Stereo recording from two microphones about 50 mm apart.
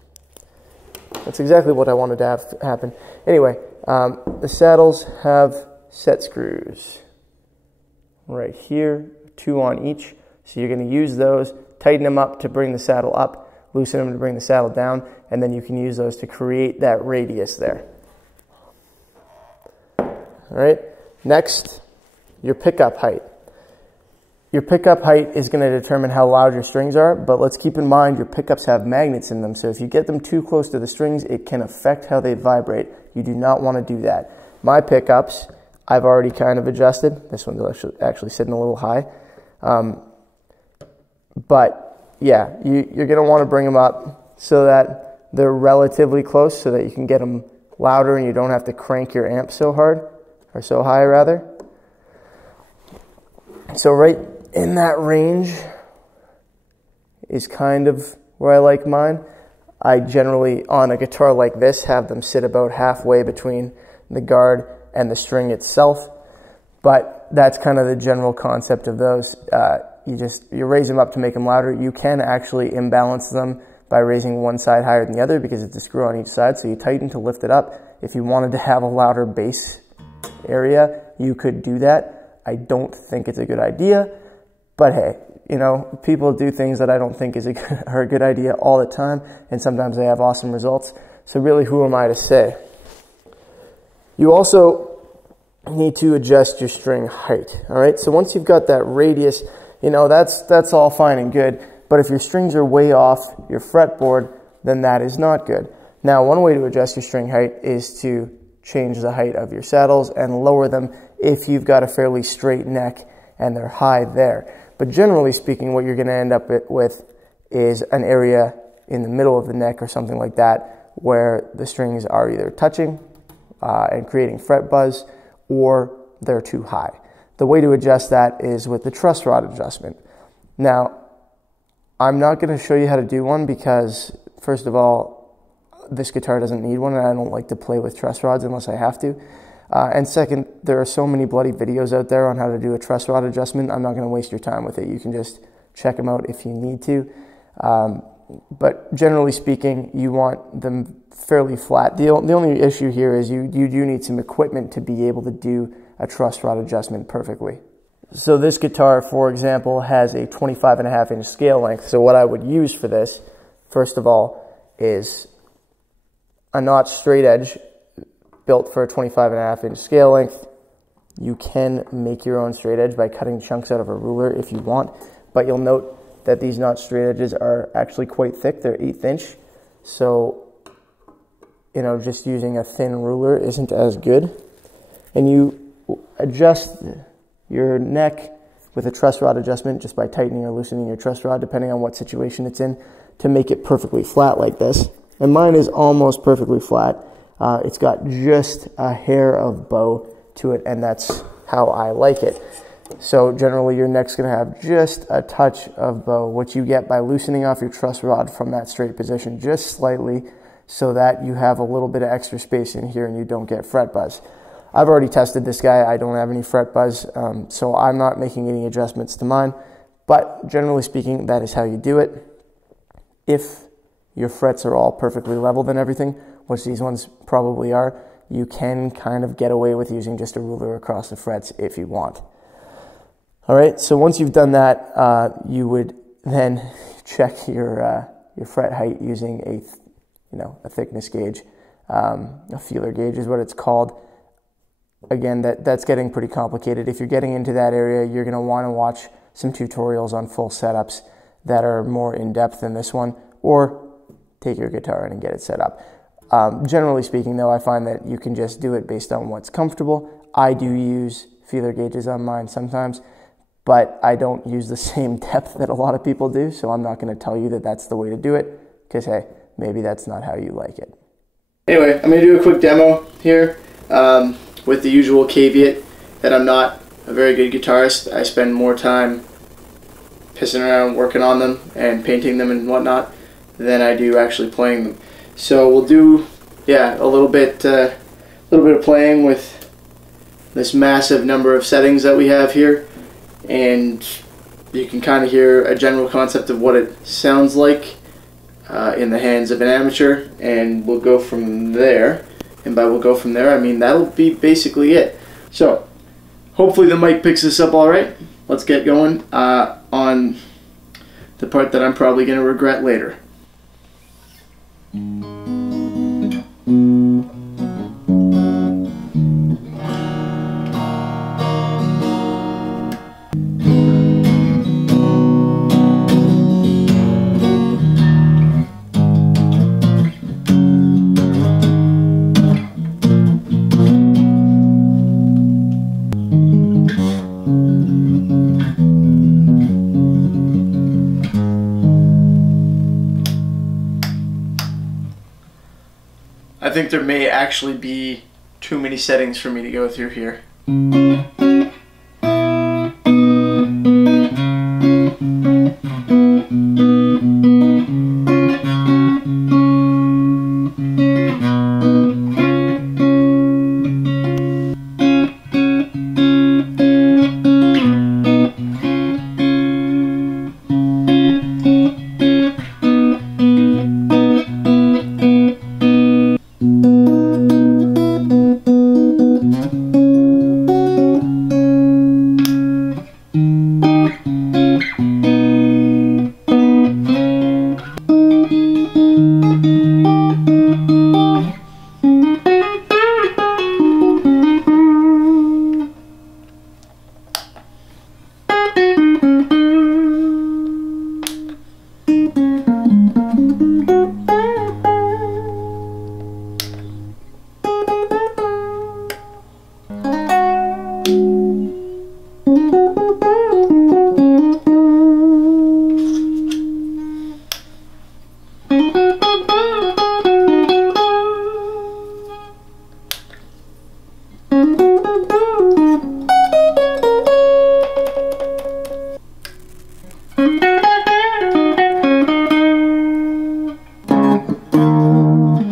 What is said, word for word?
That's exactly what I wanted to have happen. Anyway, um, the saddles have set screws right here, two on each. So you're going to use those, tighten them up to bring the saddle up, loosen them to bring the saddle down, and then you can use those to create that radius there. All right, next, your pickup height. Your pickup height is going to determine how loud your strings are, but let's keep in mind your pickups have magnets in them, so if you get them too close to the strings, it can affect how they vibrate. You do not want to do that. My pickups, I've already kind of adjusted. This one's actually, actually sitting a little high. Um, but yeah, you, you're going to want to bring them up so that they're relatively close so that you can get them louder and you don't have to crank your amp so hard, or so high rather. So right in that range is kind of where I like mine. I generally, on a guitar like this, have them sit about halfway between the guard and the string itself. But that's kind of the general concept of those. Uh, you just, you raise them up to make them louder. You can actually imbalance them by raising one side higher than the other because it's a screw on each side. So you tighten to lift it up. If you wanted to have a louder bass area, you could do that. I don't think it's a good idea. But hey, you know, people do things that I don't think is a good, are a good idea all the time, and sometimes they have awesome results. So really, who am I to say? You also need to adjust your string height, all right? So once you've got that radius, you know, that's, that's all fine and good, but if your strings are way off your fretboard, then that is not good. Now, one way to adjust your string height is to change the height of your saddles and lower them if you've got a fairly straight neck and they're high there. But generally speaking, what you're going to end up with is an area in the middle of the neck or something like that where the strings are either touching uh, and creating fret buzz or they're too high. The way to adjust that is with the truss rod adjustment. Now, I'm not going to show you how to do one because, first of all, this guitar doesn't need one and I don't like to play with truss rods unless I have to. Uh, and second, there are so many bloody videos out there on how to do a truss rod adjustment. I'm not going to waste your time with it. You can just check them out if you need to. Um, but generally speaking, you want them fairly flat. The, the only issue here is you, you do need some equipment to be able to do a truss rod adjustment perfectly. So this guitar, for example, has a twenty-five and a half inch scale length. So what I would use for this, first of all, is a notch straight edge built for a twenty-five and a half inch scale length. You can make your own straight edge by cutting chunks out of a ruler if you want, but you'll note that these notch straight edges are actually quite thick. They're eighth inch, so you know, just using a thin ruler isn't as good. And you adjust your neck with a truss rod adjustment just by tightening or loosening your truss rod depending on what situation it's in to make it perfectly flat like this. And mine is almost perfectly flat. Uh, it's got just a hair of bow to it, and that's how I like it. So generally your neck's going to have just a touch of bow, which you get by loosening off your truss rod from that straight position just slightly so that you have a little bit of extra space in here and you don't get fret buzz. I've already tested this guy. I don't have any fret buzz, um, so I'm not making any adjustments to mine. But generally speaking, that is how you do it. If your frets are all perfectly leveled and everything, which these ones probably are, you can kind of get away with using just a ruler across the frets if you want. All right, so once you've done that, uh, you would then check your uh, your fret height using a th you know a thickness gauge, um, a feeler gauge is what it's called. Again, that that's getting pretty complicated. If you're getting into that area, you're going to want to watch some tutorials on full setups that are more in depth than this one, or take your guitar in and get it set up. Um, generally speaking, though, I find that you can just do it based on what's comfortable. I do use feeler gauges on mine sometimes, but I don't use the same depth that a lot of people do, so I'm not going to tell you that that's the way to do it, because, hey, maybe that's not how you like it. Anyway, I'm going to do a quick demo here, um, with the usual caveat that I'm not a very good guitarist. I spend more time pissing around working on them and painting them and whatnot than I do actually playing them. So we'll do, yeah, a little bit, uh, a little bit of playing with this massive number of settings that we have here, and you can kind of hear a general concept of what it sounds like uh, in the hands of an amateur, and we'll go from there. And by we'll go from there, I mean that'll be basically it. So hopefully the mic picks this up all right. Let's get going uh, on the part that I'm probably going to regret later. I think there may actually be too many settings for me to go through here.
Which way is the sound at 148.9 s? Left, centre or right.
Left.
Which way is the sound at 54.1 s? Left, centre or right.
Right.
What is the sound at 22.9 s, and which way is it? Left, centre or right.
Speech, right.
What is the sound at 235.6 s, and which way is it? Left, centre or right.
Speech, centre.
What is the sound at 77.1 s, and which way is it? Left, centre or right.
Speech, right.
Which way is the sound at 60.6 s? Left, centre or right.
Right.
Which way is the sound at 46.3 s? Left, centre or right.
Right.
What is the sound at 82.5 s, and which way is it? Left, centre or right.
Speech, left.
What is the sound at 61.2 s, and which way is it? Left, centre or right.
Speech, right.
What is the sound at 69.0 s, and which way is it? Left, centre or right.
Speech, left.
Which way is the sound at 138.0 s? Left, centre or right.
Centre.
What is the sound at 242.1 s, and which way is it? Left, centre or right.
Speech, right.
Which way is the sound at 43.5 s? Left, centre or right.
Right.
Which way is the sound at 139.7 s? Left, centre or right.
Right.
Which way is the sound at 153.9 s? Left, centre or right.
Centre.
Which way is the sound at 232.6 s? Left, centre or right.
Right.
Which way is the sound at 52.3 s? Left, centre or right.
Centre.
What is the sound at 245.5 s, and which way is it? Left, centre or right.
Speech, centre.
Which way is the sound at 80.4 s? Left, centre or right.
Left.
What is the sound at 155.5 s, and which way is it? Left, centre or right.
Speech, centre.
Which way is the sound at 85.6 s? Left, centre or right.
Right.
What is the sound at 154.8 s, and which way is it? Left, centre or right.
Speech, right.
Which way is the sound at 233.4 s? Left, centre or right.
Right.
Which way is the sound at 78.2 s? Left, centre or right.
Left.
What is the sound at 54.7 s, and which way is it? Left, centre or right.
Speech, left.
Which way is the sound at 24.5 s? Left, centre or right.
Right.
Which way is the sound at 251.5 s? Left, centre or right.
Centre.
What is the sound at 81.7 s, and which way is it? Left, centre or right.
Speech, left.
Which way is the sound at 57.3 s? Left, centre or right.
Left.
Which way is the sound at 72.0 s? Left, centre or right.
Left.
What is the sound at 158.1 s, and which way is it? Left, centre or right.
Speech, right.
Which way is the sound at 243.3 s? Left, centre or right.
Centre.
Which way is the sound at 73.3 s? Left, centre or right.
Left.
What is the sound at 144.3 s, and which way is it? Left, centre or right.
Speech, centre.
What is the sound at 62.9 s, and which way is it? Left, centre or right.
Speech, right.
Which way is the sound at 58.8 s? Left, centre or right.
Right.